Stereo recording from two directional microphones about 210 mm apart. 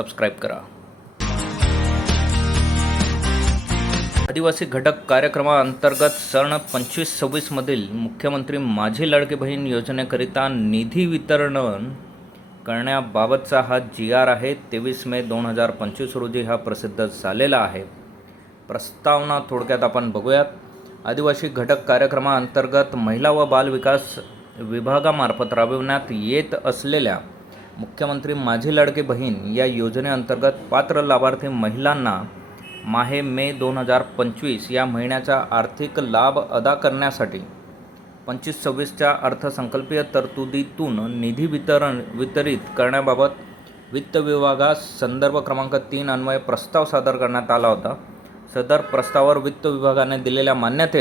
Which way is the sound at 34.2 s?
5° right (ahead or behind).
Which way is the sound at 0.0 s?
5° right (ahead or behind).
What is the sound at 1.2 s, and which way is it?
Music, centre (ahead or behind).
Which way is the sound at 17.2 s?
15° right (ahead or behind).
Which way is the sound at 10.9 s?
5° right (ahead or behind).